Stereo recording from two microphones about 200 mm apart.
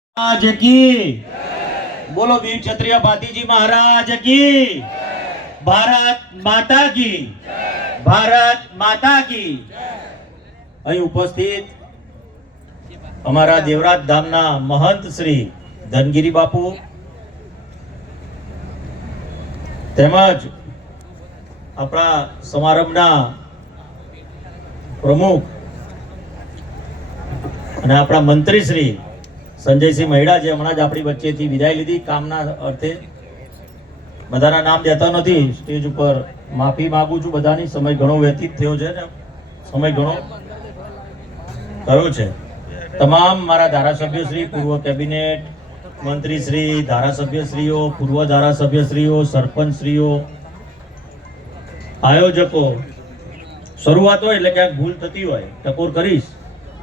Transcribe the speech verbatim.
महाराज की बोलो, वीर क्षत्रिय भातीजी महाराज की, भारत माता की, भारत माता की। અહીં ઉપસ્થિત અમારા દેવરાજ ધામના મહંત શ્રી ધનગીરી બાપુ તેમજ આપણા સમારંભના પ્રમુખ અને આપણા મંત્રી શ્રી સંજયસિંહ મહેડા જે હમણાં જ આપણી વચ્ચેથી વિદાય લીધી કામના અર્થે, બધાના નામ દેતા નથી સ્ટેજ ઉપર, માફી માંગુ છું બધાની, સમય ઘણો વ્યતીત થયો છે ને સમય ઘણો થયો છે। તમામ મારા ધારાસભ્યશ્રી, પૂર્વ કેબિનેટ મંત્રીશ્રી, ધારાસભ્યશ્રીઓ, પૂર્વ ધારાસભ્યશ્રીઓ, સરપંચશ્રીઓ, આયોજકો, શરૂઆત હોય એટલે ક્યાંક ભૂલ થતી હોય ટકોર કરીશ।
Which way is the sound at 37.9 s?
25° left (ahead or behind).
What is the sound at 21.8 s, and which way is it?
A man's voice, 30° left (ahead or behind).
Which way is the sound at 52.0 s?
45° left (ahead or behind).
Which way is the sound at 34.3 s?
30° left (ahead or behind).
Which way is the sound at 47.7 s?
35° left (ahead or behind).